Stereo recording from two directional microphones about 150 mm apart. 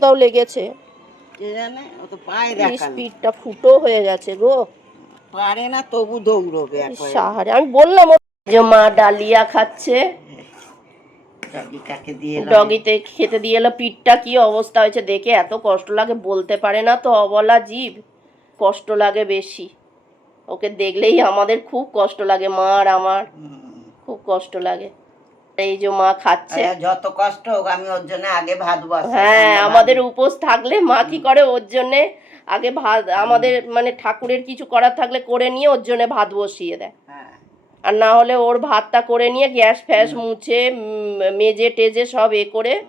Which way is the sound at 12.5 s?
10° right (ahead or behind).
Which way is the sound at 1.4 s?
90° left.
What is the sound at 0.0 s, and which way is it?
A woman's voice, 20° right (ahead or behind).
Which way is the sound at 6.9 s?
15° right (ahead or behind).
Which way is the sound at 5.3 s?
40° left (ahead or behind).